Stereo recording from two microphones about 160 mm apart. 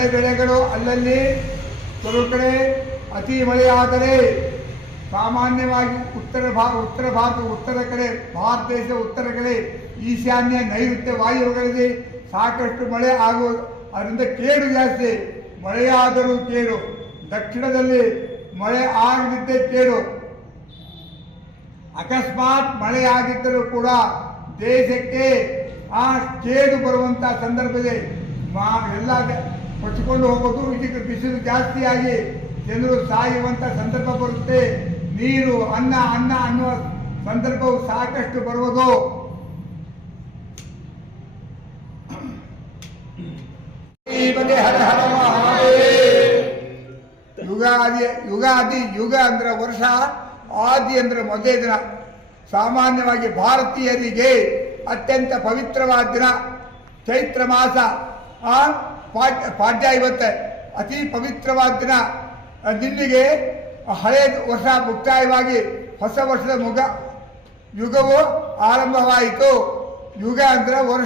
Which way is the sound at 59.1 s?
30° right (ahead or behind).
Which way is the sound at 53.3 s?
25° right (ahead or behind).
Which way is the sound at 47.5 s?
30° right (ahead or behind).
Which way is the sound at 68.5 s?
30° right (ahead or behind).